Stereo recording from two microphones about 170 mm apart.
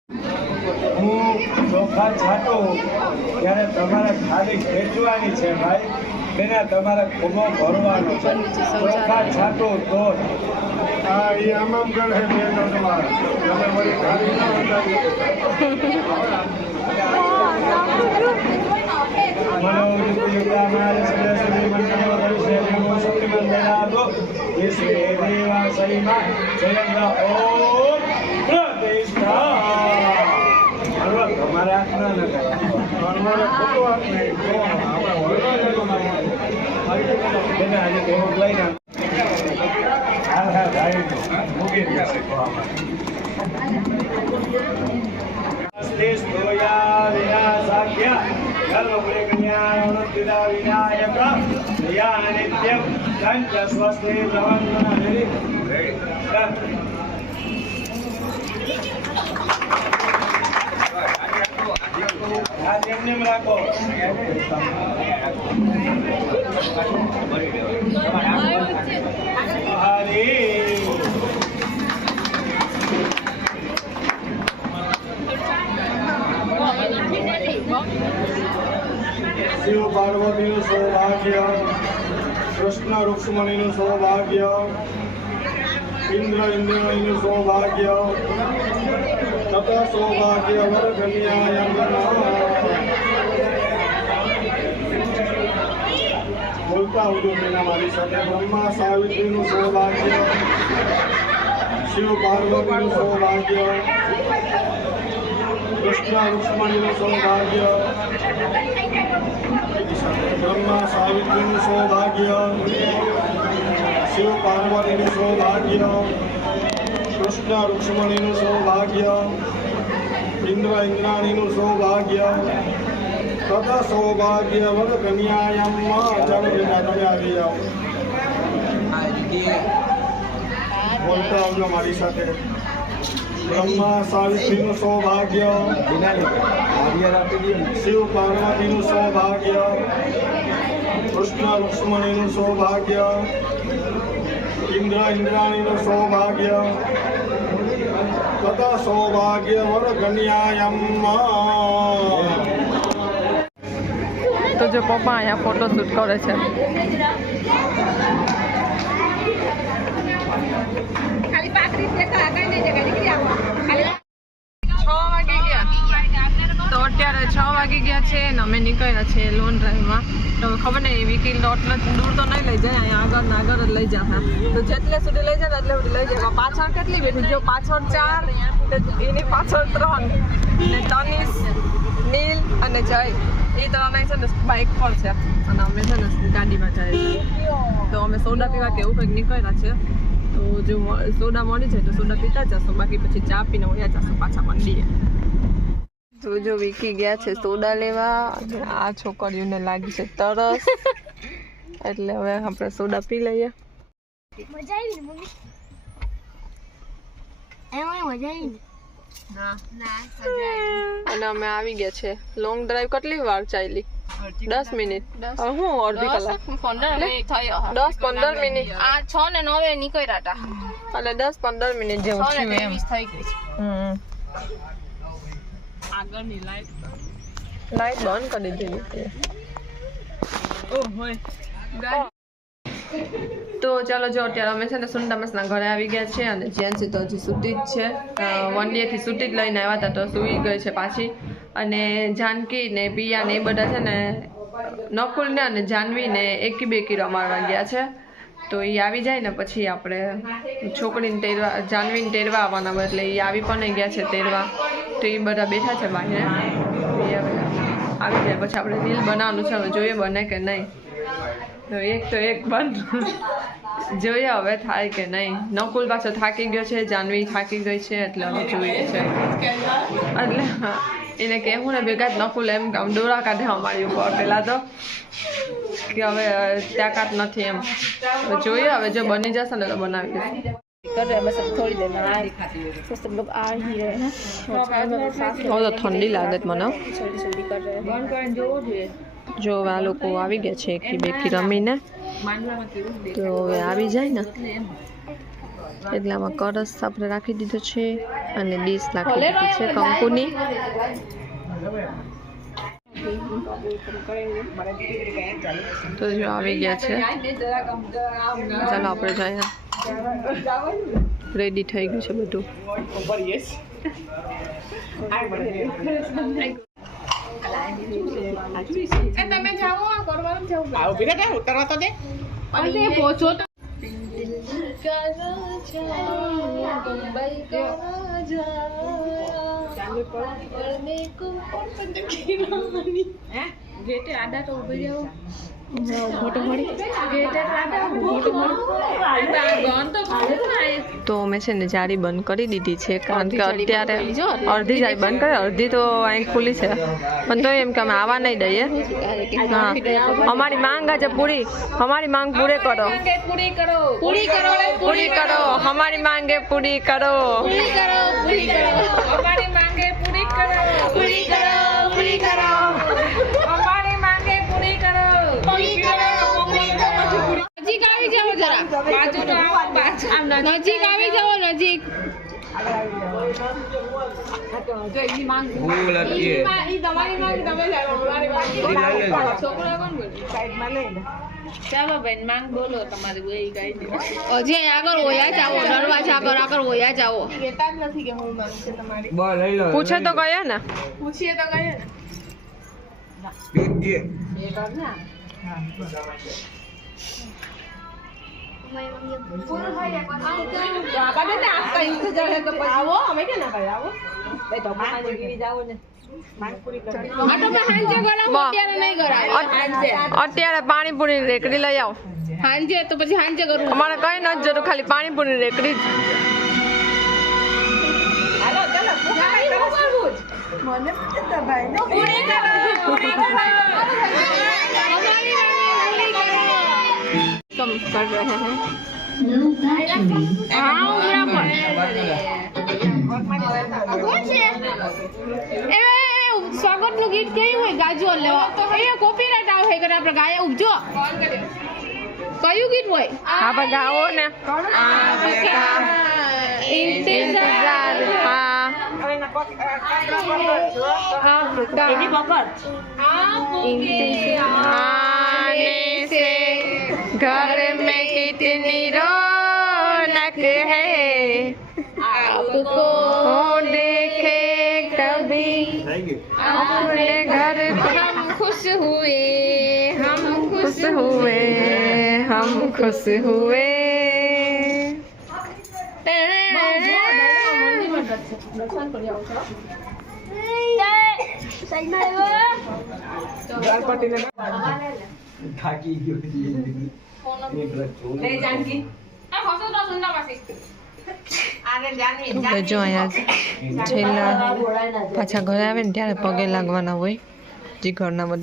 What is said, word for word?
હું ચોખા છાંટું ત્યારે તમારે ખાલી ખેંચવાની છે ભાઈ, તેના તમારે ખૂણો ભરવાનો છે. ચોખા છાંટું તો હા એ આમ આમ કરે બે તમારે તમે મારી ખાલી ના તમારે આખના રાખો શિવ પાર્વતીનું સૌભાગ્ય, કૃષ્ણ રૂક્ષ્મણીનું સૌભાગ્ય, ઇન્દ્ર ઇન્દ્રણીનું સૌભાગ્ય, તથા સૌભાગ્ય વર કન્યા બોલતા હું તેના મારી સાથે બ્રહ્મા સાવિત્રીનું સૌભાગ્ય, શિવ પાર્વતીનું સૌભાગ્ય, કૃષ્ણ રૂક્ષ્મણીનું સૌભાગ્ય, બ્રહ્મા સાવિત્રીનું સૌભાગ્ય, શિવ પાર્વતીનું સૌભાગ્ય, કૃષ્ણ રૂક્ષ્મણીનું સૌભાગ્ય, ઇન્દ્ર ઇન્દ્રાણીનું સૌભાગ્ય, તથા સૌભાગ્ય વર કન્યાયામાં. ચાલો બેટા તમે આવી જાઓ. બોલતા આવજો મારી સાથે. બ્રહ્મા સાવિત્રીનું સૌભાગ્ય, શિવ પાર્વતીનું સૌભાગ્ય, કૃષ્ણ રૂક્ષ્મણીનું સૌભાગ્ય, ઇન્દ્ર ઇન્દ્રાણીનું સૌભાગ્ય, તથા સૌભાગ્ય વર કન્યાયામાં. તો જો પપ્પા અહીંયા ફોટો શૂટ કરે છે. તો અત્યારે છ વાગી ગયા છે ને અમે નીકળ્યા છે લોન ડ્રાઈવમાં. તો ખબર નહીં વિકિલ એટલો દૂર તો નહીં લઈ જાય, અહીંયા આગળ ને આગળ જ લઈ જાય. તો જેટલે સુધી લઈ જાય એટલે સુધી લઈ જાય. પાછળ કેટલી બેઠી? જો પાછળ ચાર, એની પાછળ ત્રણ, ને તનિષ, નીલ અને જય, એ ત્રણેય છે ને બાઇક પર છે અને અમે છે ને ગાડીમાં જાય છે. તો અમે સોડા પીવા કે એવું કંઈક નીકળ્યા છે. તો જો સોડા મળી જાય તો સોડા પીતા જશો, બાકી પછી ચા પીને વયા જશો પાછા મંડીએ. તો જો વિકી ગયા છે સોડા લેવા, આ છોકરીઓને લાગી છે તરસ, એટલે હવે આપણે સોડા પી લઈએ. મજા આવી ને મમ્મી? એમાં મજા આવી ને? ના ના સજા. અને અમે આવી ગયા છે લોંગ ડ્રાઈવ. કેટલી વાર ચાલી? દસ મિનિટ. હું અડધી કલાક દસ પંદર મિનિટ. આ છ ને નવે નીકળ્યા હતા એટલે દસ પંદર મિનિટ જેવું થયું એમ થઈ ગઈ છે. હમ આગળની લાઈટ લાઈટ બંધ કરી દીધી. ઓહો તો ચાલો જો અત્યારે અમે છે ને સુંદામસના ઘરે આવી ગયા છે અને જેન્સી તો હજી સૂતી જ છે. વન ડેથી સૂતી જ લઈને આવ્યા હતા તો સૂઈ ગઈ છે પાછી. અને જાનકી ને પિયા ને એ બધા છે ને નકુલ ને અને જાનવી ને એકી બેકી રમાડવા ગયા છે. તો એ આવી જાય ને પછી આપણે છોકરીને તેરવા જાનવીને તેરવા આવવાના હોય એટલે એ આવી પણ ગયા છે તેરવા. તો એ બધા બેઠા છે બહાર. એ આવી જાય પછી આપણે રીલ બનાવવાનું છે, હવે જોઈએ બને કે નહીં. તો એક તો એક બંધ જોઈએ હવે થાય કે નહીં. નકુલ પાછો થાકી ગયો છે, જાનવી થાકી ગઈ છે, એટલે હવે જોઈએ છે. એટલે એને કહેવું ને ભેગા જ નકુલ એમ આમ દોરા કાઢે અમારી ઉપર પહેલાં તો કે હવે તાકાત નથી એમ. જોઈએ હવે જો બની જશે ને તો બનાવી દઈશું. कर रहे बस थोड़ी देर में तो सब लोग आ ही रहे हैं. बहुत ठंडी लागत मना जल्दी जल्दी कर रहे हैं. जो आ लोग આવી ગયા છે કે બેકી રમીને તો હવે આવી જાય ને એટલામાં કરસ આપણે રાખી દીધો છે અને ડીશ રાખી દીધી છે કંકુની. તો જો આવી ગયા છે. ચાલો આપણે જઈએ. રેડી થઈ ગયું છે બધું. તમે જાઓ કરવાનું જાવ આવ બીરા ઉતરવા તો દે અને પહોંચો તો गेटे आडा तो उभे जाओ फोटो मળી गेटे आडा फोटो મળી ગન તો તો મેં છે ને જાળી બંધ કરી દીધી છે કારણ કે અત્યારે અડધી જાળી બંધ કરી અડધી તો અહીં ખુલી છે પણ તો એમ કે અમે આવવા નહીં દઈએ. હા અમારી માંગ આજે પૂરી हमारी मांग पूरे करो पूरी करो पूरी करो पूरी करो हमारी मांगे पूरी करो पूरी करो पूरी करो हमारी मांगे पूरी करो पूरी करो पूरी करो हमारी मांगे पूरी करो पूरी करो पूरी करो. नजीक આવી જાઓ જરા બાજુ તો આવો બાજુ નજીક આવી જાઓ નજીક. जो इतनी मांग बोला ये ये તમારી मांग તમે લાવો અમારી मांग છોકરો કોણ બોલે સાઈડ માં લઈ લે. ચાલો બેન માંગ બોલો તમારી કોઈ કાઈ નહીં. અજે આગળ ઓયા જાઓ દરવાજા આગળ આગળ ઓયા જાઓ. કેતા જ નથી કે હું માંગ છે તમારી. બસ લઈ લો. પૂછે તો ગયા ને પૂછીએ તો ગયા ને દીદી એ કર ના. હા पूरा भाई एक बार बाबा ने आपका इंतजार है तो आओ हमें क्या ना भाई आओ भाई तो मां गिरी जाओ ने मांग पूरी कर आ तो मैं हांजे गरा અત્યારે નહીં ગરા હાંજે અત્યારે પાણીપુરી રેકડી લઈ આવો. હાંજે તો પછી હાંજે કરું અમારે કઈ ન જરૂર ખાલી પાણીપુરી રેકડી જ. હાલો ચાલો ગાડી હું કરું મને તો ભાઈ ને પૂરી કરો પૂરી કરો कम कर रहे हैं. हाँ उमरा पर कौन से ए स्वागत નું ગીત કઈ હોય ગાજો લેવા એ કોપીરાઈટ આવે કે આપણે ગાય ઉપજો કયું ગીત હોય હા બા ગાઓ ને આપકા इंतजार हाँ आपका एनी पकड़ आने से घर में कितनी रौनक है आपको देखे कभी अपने घर हम खुश हुए हम खुश हुए हम खुश हुए. ढाकी જો અહીંયા છેલ્લા પાછા ઘરે આવે ને ત્યારે પગે લાગવાના હોય જીગરના બધા.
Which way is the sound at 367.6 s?
45° left (ahead or behind).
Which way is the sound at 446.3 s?
35° left (ahead or behind).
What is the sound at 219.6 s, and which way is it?
A woman's voice, 45° right (ahead or behind).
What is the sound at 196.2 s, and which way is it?
Speech, 15° right (ahead or behind).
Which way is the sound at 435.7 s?
50° left (ahead or behind).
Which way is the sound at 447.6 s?
5° right (ahead or behind).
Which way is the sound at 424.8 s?
45° left (ahead or behind).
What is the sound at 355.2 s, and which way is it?
A woman's voice, 5° left (ahead or behind).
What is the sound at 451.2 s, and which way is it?
A man's voice, 40° left (ahead or behind).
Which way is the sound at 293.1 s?
5° right (ahead or behind).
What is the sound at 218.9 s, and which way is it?
Speech, 35° right (ahead or behind).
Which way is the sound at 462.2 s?
45° left (ahead or behind).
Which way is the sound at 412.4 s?
50° left (ahead or behind).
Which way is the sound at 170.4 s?
5° left (ahead or behind).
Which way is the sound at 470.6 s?
15° left (ahead or behind).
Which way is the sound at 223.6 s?
5° left (ahead or behind).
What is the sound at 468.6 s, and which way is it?
Female singing, 65° left (ahead or behind).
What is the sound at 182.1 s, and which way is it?
Speech, 20° right (ahead or behind).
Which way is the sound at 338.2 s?
55° left (ahead or behind).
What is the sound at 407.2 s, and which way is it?
A woman's voice, 45° left (ahead or behind).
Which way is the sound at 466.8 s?
10° left (ahead or behind).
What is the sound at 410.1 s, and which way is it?
A man's voice, 5° left (ahead or behind).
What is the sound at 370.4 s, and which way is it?
A woman's voice, 45° left (ahead or behind).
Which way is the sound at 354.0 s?
45° left (ahead or behind).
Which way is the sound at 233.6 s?
10° left (ahead or behind).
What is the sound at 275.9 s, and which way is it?
Speech, 5° left (ahead or behind).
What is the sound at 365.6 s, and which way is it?
Child singing, 5° left (ahead or behind).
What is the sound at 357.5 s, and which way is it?
Speech, 45° left (ahead or behind).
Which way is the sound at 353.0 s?
70° left (ahead or behind).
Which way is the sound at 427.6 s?
30° left (ahead or behind).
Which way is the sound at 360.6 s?
60° left (ahead or behind).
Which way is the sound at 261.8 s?
15° left (ahead or behind).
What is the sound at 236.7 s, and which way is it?
Speech, 25° right (ahead or behind).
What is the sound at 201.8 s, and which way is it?
Speech, 20° right (ahead or behind).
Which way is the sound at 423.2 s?
65° left (ahead or behind).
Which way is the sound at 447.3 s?
40° left (ahead or behind).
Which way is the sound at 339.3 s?
75° left (ahead or behind).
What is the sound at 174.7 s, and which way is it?
Speech, 20° left (ahead or behind).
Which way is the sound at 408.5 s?
55° left (ahead or behind).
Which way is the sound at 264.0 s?
5° left (ahead or behind).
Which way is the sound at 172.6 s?
25° left (ahead or behind).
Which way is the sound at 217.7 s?
5° left (ahead or behind).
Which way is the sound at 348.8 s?
50° left (ahead or behind).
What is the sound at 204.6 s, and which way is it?
Speech, 5° left (ahead or behind).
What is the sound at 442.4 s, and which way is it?
A child's voice, 55° left (ahead or behind).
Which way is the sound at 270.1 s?
10° left (ahead or behind).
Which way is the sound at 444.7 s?
40° left (ahead or behind).